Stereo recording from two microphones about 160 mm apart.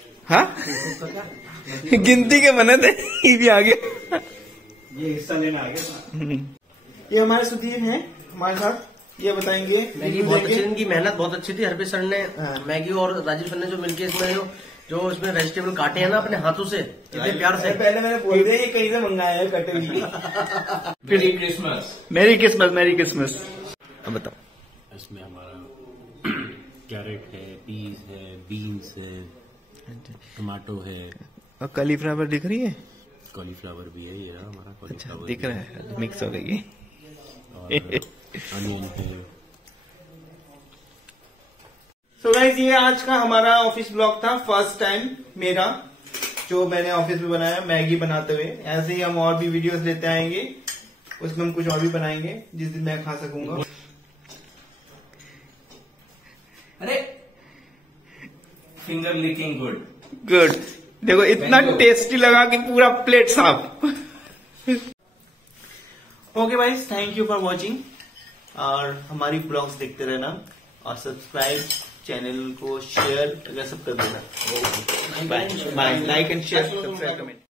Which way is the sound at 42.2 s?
Centre (ahead or behind).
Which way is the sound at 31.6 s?
5° right (ahead or behind).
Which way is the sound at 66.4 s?
10° left (ahead or behind).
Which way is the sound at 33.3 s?
20° right (ahead or behind).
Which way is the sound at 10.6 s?
Centre (ahead or behind).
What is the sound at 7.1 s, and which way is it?
Speech, 20° left (ahead or behind).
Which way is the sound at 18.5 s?
15° left (ahead or behind).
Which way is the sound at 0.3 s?
10° right (ahead or behind).